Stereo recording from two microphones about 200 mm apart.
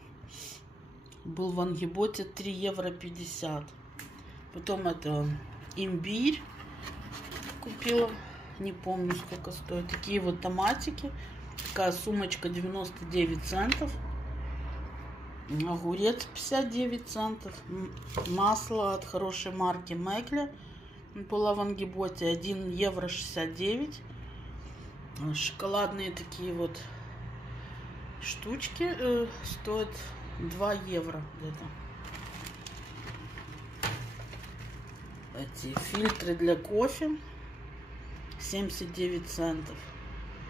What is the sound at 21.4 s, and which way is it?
Speech, 5° right (ahead or behind).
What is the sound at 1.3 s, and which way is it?
Speech, 10° left (ahead or behind).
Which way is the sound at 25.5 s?
Centre (ahead or behind).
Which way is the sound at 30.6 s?
10° left (ahead or behind).